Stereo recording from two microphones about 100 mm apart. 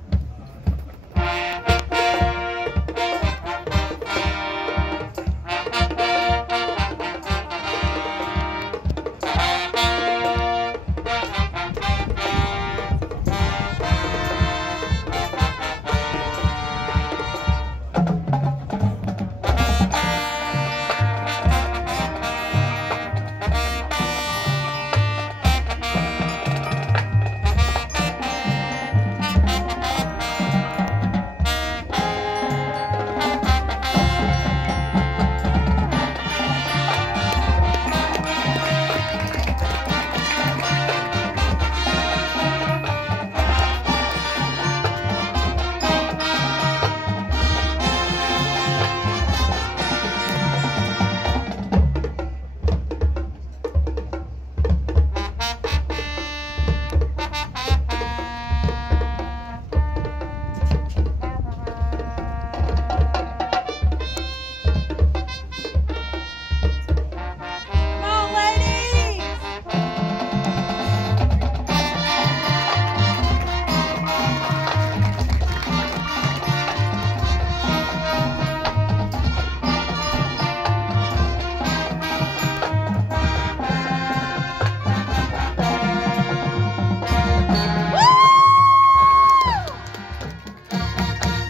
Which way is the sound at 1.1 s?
Centre (ahead or behind).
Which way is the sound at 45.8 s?
15° right (ahead or behind).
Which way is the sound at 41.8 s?
20° right (ahead or behind).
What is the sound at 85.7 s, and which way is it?
Music, 15° right (ahead or behind).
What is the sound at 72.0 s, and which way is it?
Music, 15° right (ahead or behind).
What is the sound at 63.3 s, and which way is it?
Music, 20° left (ahead or behind).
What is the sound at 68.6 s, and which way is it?
Music, 15° right (ahead or behind).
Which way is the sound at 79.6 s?
20° right (ahead or behind).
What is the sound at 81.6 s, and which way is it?
Music, 25° right (ahead or behind).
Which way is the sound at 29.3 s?
5° right (ahead or behind).